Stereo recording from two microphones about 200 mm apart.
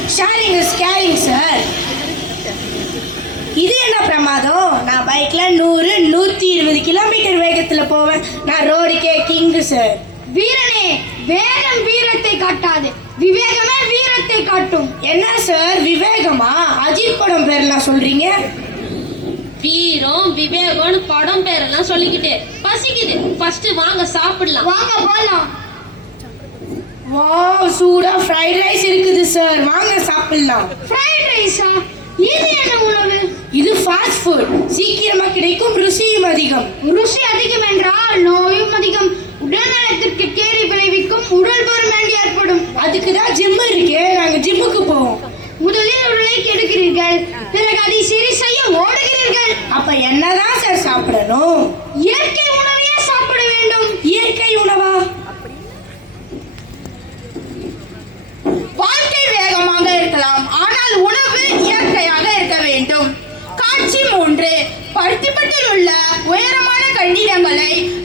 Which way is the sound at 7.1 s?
60° left (ahead or behind).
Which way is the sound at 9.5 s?
60° left (ahead or behind).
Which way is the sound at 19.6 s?
55° left (ahead or behind).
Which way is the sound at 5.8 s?
40° left (ahead or behind).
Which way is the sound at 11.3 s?
55° left (ahead or behind).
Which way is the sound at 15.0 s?
55° left (ahead or behind).